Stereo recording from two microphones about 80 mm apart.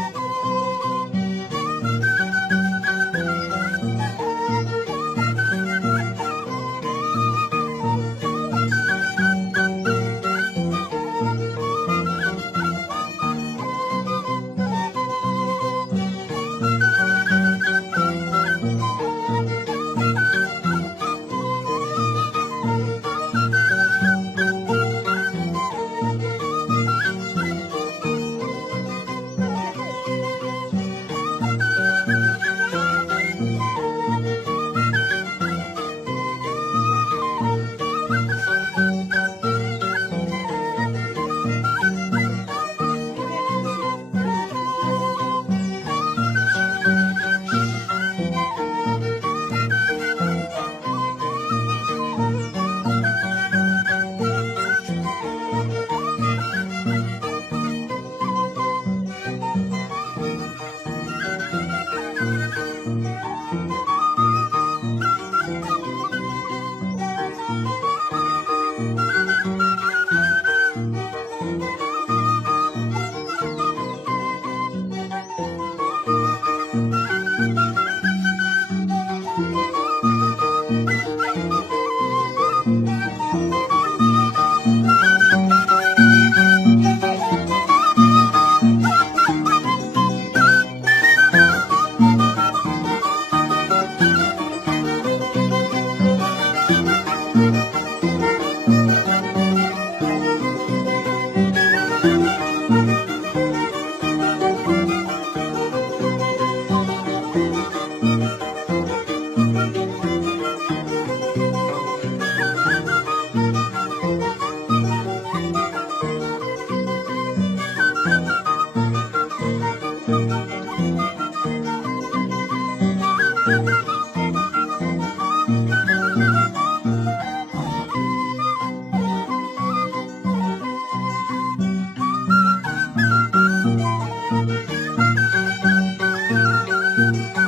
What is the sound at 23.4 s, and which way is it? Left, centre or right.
Music, centre.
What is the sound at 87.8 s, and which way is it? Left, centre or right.
Music, centre.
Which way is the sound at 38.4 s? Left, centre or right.
Centre.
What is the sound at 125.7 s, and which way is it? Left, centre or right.
Music, centre.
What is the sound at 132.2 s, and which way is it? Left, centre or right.
Music, right.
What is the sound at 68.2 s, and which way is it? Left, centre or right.
Music, centre.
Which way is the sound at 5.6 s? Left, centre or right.
Centre.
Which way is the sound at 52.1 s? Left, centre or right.
Centre.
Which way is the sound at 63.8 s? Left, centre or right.
Centre.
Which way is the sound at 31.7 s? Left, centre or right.
Centre.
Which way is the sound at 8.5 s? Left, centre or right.
Centre.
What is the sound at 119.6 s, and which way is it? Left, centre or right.
Music, left.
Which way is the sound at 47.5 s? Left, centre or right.
Centre.